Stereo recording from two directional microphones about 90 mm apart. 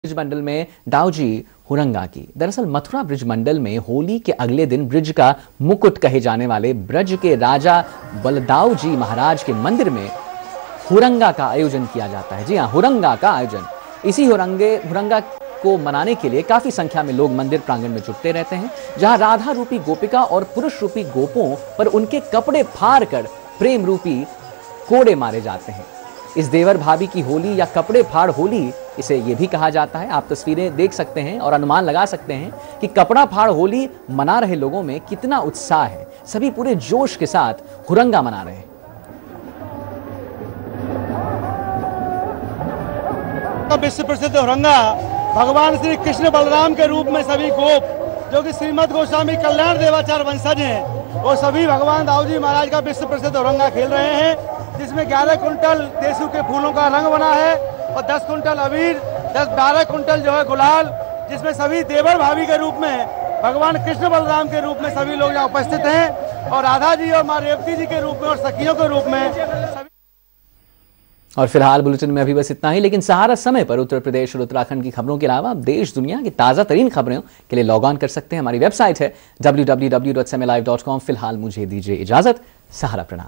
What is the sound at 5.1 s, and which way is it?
A man's voice, centre (ahead or behind).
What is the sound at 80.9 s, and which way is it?
A man's voice, 10° right (ahead or behind).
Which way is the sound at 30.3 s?
20° right (ahead or behind).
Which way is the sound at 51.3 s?
20° right (ahead or behind).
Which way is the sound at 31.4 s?
Centre (ahead or behind).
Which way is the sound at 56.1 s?
15° right (ahead or behind).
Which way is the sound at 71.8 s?
20° right (ahead or behind).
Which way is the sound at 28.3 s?
20° right (ahead or behind).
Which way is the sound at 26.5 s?
5° left (ahead or behind).